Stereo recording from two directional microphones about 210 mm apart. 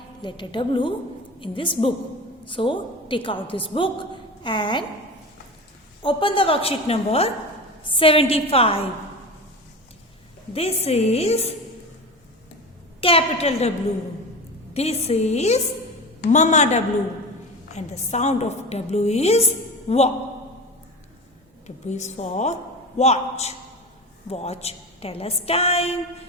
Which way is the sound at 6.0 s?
25° left (ahead or behind).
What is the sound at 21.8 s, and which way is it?
A woman's voice, 35° left (ahead or behind).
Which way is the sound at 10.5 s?
30° left (ahead or behind).